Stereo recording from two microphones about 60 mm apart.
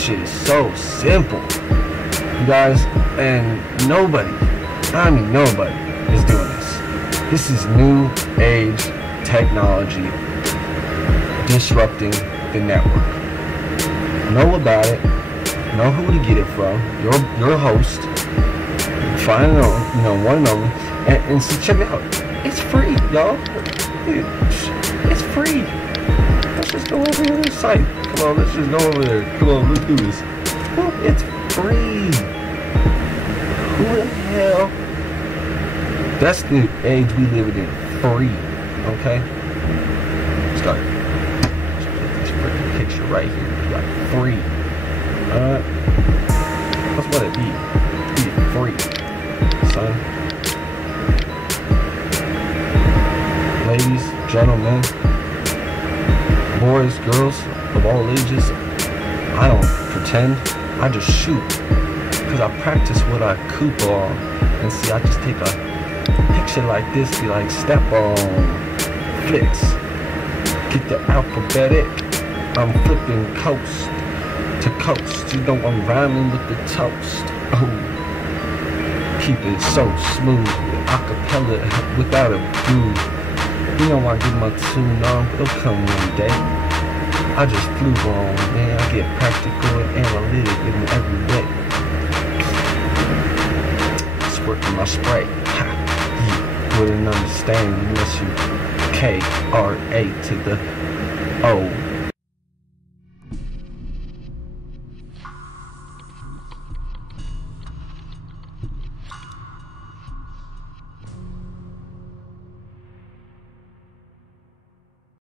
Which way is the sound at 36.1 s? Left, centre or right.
Right.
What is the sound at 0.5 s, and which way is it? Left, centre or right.
Speech, centre.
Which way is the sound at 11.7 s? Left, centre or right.
Centre.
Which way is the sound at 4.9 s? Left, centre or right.
Centre.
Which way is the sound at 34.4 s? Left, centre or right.
Centre.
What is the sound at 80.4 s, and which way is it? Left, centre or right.
Music, centre.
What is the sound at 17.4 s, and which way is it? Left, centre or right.
Speech, centre.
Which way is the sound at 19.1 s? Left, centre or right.
Centre.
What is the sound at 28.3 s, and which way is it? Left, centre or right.
Speech, centre.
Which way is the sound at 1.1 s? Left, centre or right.
Right.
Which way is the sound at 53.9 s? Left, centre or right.
Centre.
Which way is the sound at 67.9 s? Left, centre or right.
Centre.